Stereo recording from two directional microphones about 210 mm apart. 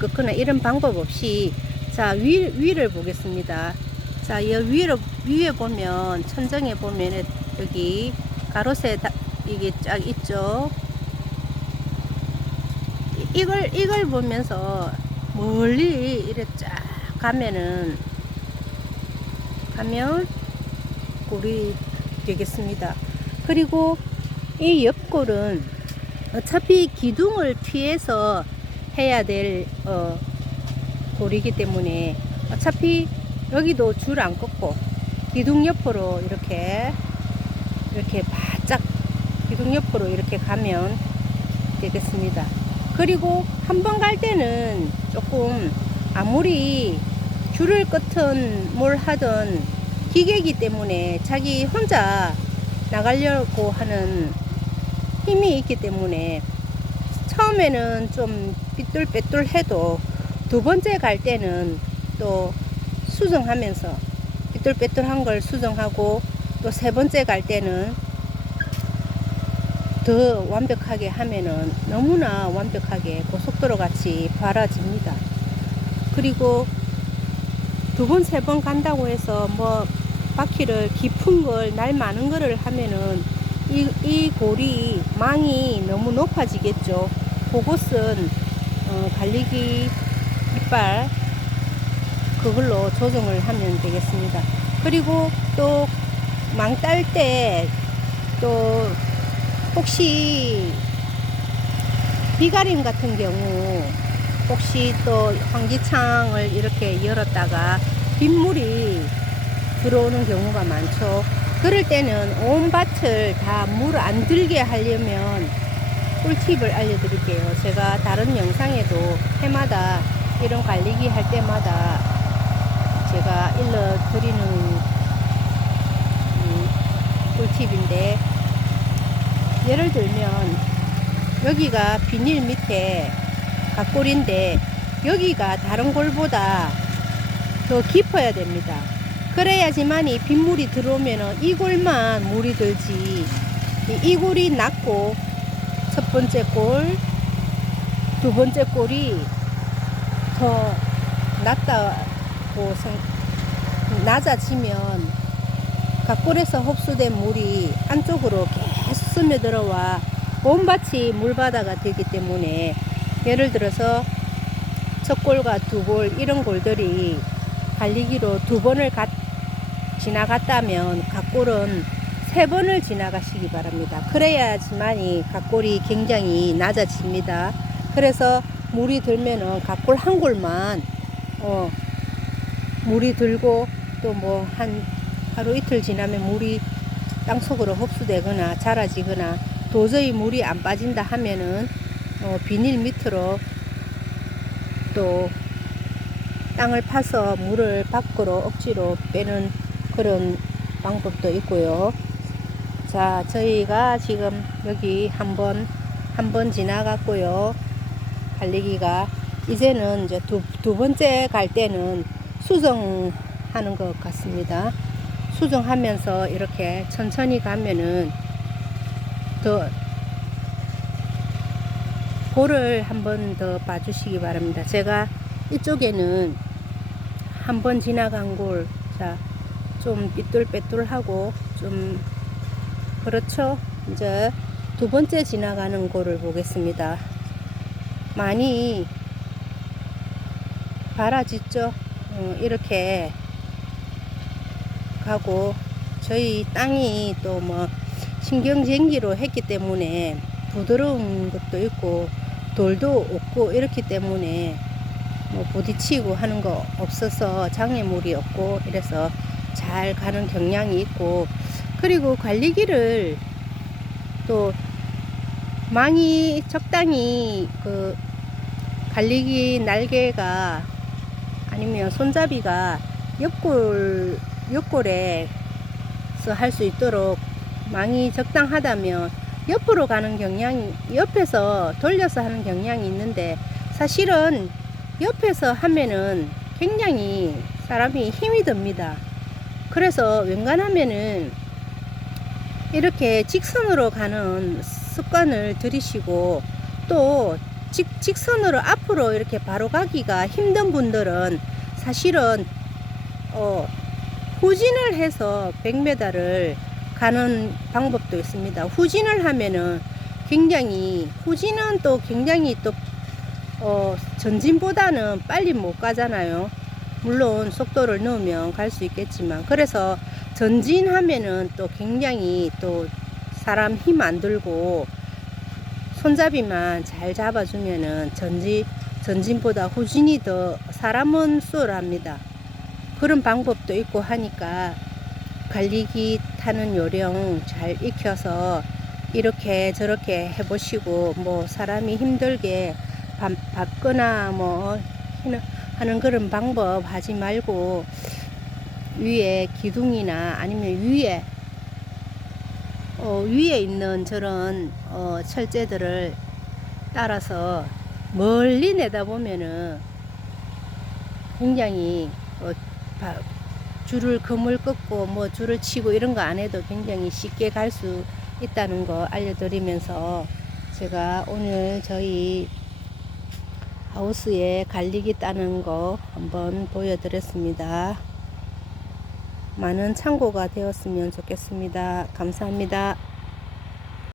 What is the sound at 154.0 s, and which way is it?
Speech, 15° left (ahead or behind).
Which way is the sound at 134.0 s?
Centre (ahead or behind).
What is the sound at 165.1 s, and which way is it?
Speech, centre (ahead or behind).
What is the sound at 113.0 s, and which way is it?
Speech, 5° right (ahead or behind).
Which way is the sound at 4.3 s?
Centre (ahead or behind).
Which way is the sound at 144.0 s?
Centre (ahead or behind).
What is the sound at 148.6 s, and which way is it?
Speech, 10° left (ahead or behind).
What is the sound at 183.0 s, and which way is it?
Speech, 10° left (ahead or behind).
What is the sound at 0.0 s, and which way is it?
Speech, 5° right (ahead or behind).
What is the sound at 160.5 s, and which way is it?
Speech, 5° right (ahead or behind).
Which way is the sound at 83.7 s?
5° right (ahead or behind).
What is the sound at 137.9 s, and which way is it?
Speech, centre (ahead or behind).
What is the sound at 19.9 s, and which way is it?
Speech, centre (ahead or behind).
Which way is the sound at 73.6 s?
5° right (ahead or behind).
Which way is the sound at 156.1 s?
20° left (ahead or behind).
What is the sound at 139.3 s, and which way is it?
Speech, centre (ahead or behind).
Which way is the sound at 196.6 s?
10° right (ahead or behind).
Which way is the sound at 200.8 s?
25° right (ahead or behind).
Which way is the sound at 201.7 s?
15° right (ahead or behind).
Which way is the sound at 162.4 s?
10° left (ahead or behind).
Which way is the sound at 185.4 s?
5° left (ahead or behind).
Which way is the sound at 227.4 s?
5° right (ahead or behind).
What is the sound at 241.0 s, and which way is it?
Speech, 5° right (ahead or behind).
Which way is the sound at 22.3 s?
Centre (ahead or behind).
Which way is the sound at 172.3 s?
10° right (ahead or behind).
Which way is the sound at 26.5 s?
5° right (ahead or behind).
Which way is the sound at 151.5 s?
20° left (ahead or behind).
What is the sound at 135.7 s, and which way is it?
Speech, centre (ahead or behind).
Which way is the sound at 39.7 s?
5° right (ahead or behind).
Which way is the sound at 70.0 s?
Centre (ahead or behind).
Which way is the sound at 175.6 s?
5° left (ahead or behind).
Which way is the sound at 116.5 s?
30° right (ahead or behind).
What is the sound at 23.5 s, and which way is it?
Speech, 10° right (ahead or behind).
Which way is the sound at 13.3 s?
Centre (ahead or behind).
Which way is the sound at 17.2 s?
Centre (ahead or behind).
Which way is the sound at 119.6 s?
Centre (ahead or behind).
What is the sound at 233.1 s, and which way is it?
Speech, 10° right (ahead or behind).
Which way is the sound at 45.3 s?
20° right (ahead or behind).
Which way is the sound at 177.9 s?
15° right (ahead or behind).